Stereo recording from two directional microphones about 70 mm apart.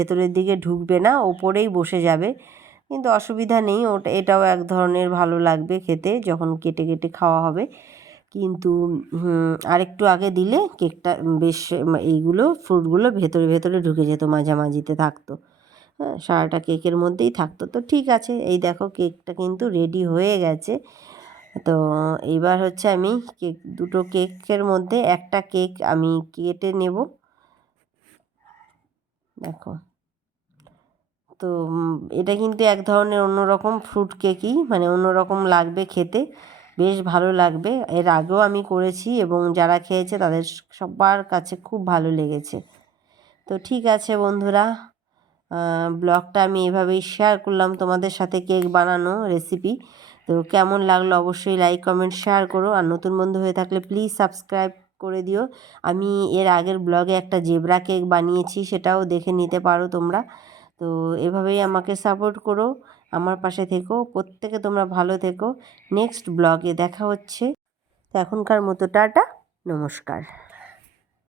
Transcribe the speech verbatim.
ভেতরের দিকে ঢুকবে না, ওপরেই বসে যাবে, কিন্তু অসুবিধা নেই। ওটা এটাও এক ধরনের ভালো লাগবে খেতে যখন কেটে কেটে খাওয়া হবে। কিন্তু আরেকটু আগে দিলে কেকটা বেশ এইগুলো ফ্রুটগুলো ভেতরে ভেতরে ঢুকে যেত, মাঝামাঝিতে থাকতো, হ্যাঁ সারাটা কেকের মধ্যেই থাকতো। তো ঠিক আছে, এই দেখো কেকটা কিন্তু রেডি হয়ে গেছে। তো এইবার হচ্ছে আমি কেক দুটো কেকের মধ্যে একটা কেক আমি কেটে নেব। দেখো, তো এটা কিন্তু এক ধরনের অন্যরকম ফ্রুট কেকই, মানে অন্যরকম লাগবে খেতে, বেশ ভালো লাগবে। এর আগেও আমি করেছি এবং যারা খেয়েছে তাদের সবার কাছে খুব ভালো লেগেছে। তো ঠিক আছে বন্ধুরা, ব্লগটা আমি এভাবেই শেয়ার করলাম তোমাদের সাথে, কেক বানানো রেসিপি। তো কেমন লাগলো অবশ্যই লাইক কমেন্ট শেয়ার করো, আর নতুন বন্ধু হয়ে থাকলে প্লিজ সাবস্ক্রাইব করে দিও। আমি এর আগের ব্লগে একটা জেব্রা কেক বানিয়েছি, সেটাও দেখে নিতে পারো তোমরা। তো এভাবেই আমাকে সাপোর্ট করো, আমার পাশে থেকো, প্রত্যেকে তোমরা ভালো থেকো। নেক্সট ব্লগে দেখা হচ্ছে। তো এখনকার মতো টাটা, নমস্কার।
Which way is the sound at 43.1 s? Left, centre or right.
Right.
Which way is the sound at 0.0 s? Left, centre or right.
Right.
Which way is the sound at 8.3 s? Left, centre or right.
Right.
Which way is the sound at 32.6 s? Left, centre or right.
Right.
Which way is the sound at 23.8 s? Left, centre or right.
Right.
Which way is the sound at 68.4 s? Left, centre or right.
Right.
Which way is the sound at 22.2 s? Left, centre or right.
Right.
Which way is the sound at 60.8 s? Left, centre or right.
Right.